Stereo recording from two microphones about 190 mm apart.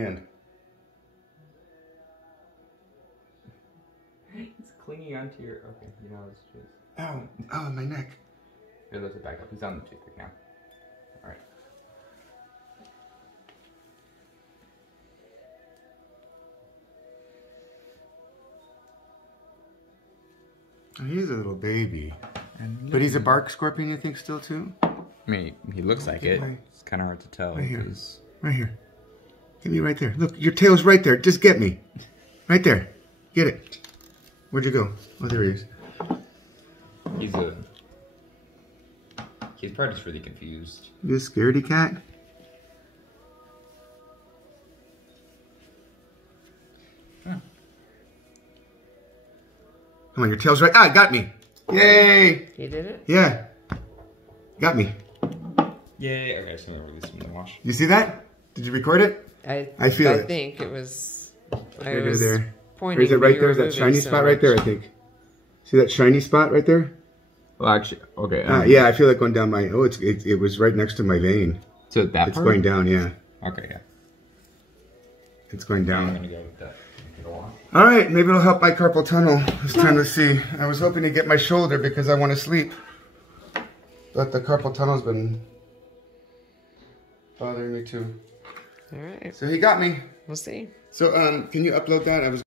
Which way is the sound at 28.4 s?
20° left (ahead or behind).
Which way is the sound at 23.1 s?
25° left (ahead or behind).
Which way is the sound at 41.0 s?
20° left (ahead or behind).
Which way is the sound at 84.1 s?
15° right (ahead or behind).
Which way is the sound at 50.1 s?
10° left (ahead or behind).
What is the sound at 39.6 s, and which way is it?
Speech, 40° left (ahead or behind).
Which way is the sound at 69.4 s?
Centre (ahead or behind).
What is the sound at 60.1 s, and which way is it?
Speech, centre (ahead or behind).